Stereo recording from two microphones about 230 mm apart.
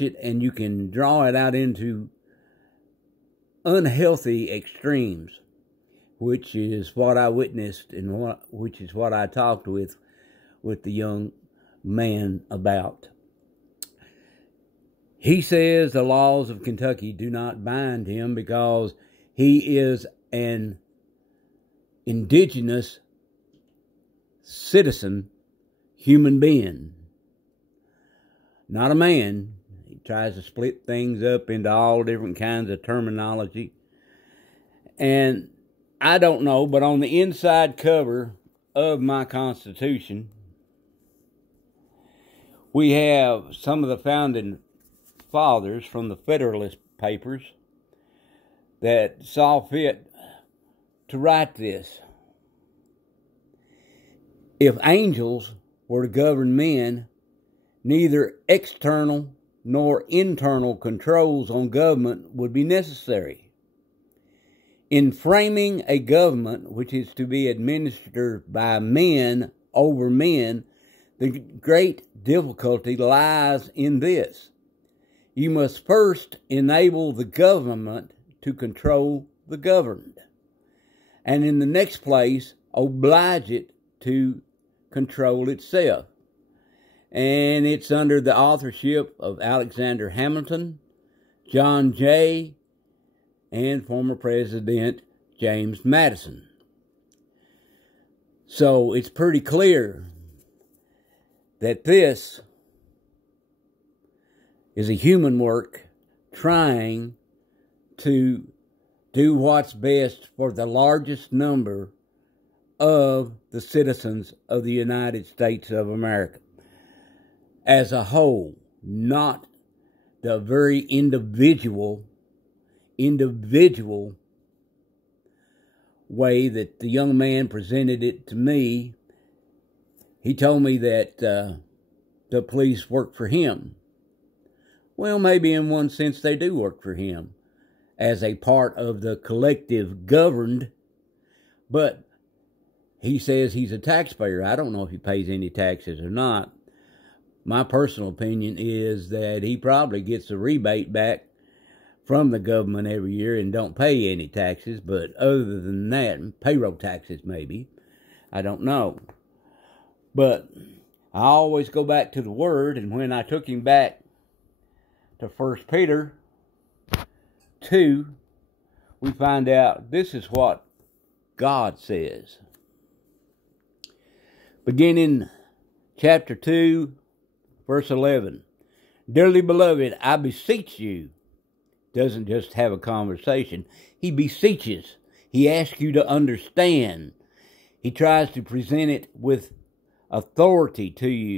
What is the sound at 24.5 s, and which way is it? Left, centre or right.
Speech, centre.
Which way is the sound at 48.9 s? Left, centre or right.
Right.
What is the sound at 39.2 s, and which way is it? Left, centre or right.
Speech, centre.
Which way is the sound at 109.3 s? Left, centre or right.
Centre.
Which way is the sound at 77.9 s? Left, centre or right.
Centre.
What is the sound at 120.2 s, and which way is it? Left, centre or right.
Speech, centre.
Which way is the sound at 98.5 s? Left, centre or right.
Centre.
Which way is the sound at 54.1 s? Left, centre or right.
Centre.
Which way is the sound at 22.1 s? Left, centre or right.
Centre.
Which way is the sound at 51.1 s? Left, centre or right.
Right.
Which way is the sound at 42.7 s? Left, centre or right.
Centre.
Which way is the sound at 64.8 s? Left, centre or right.
Right.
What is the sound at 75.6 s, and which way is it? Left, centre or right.
Speech, centre.